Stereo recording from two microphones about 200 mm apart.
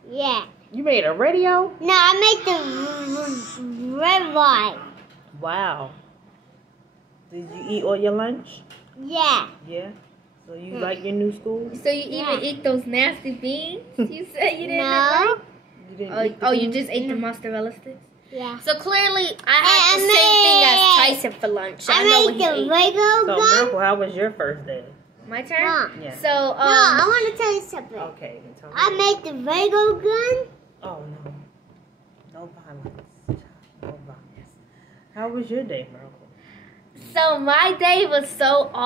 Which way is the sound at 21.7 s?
5° left (ahead or behind).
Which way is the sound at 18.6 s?
25° right (ahead or behind).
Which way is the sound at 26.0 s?
25° right (ahead or behind).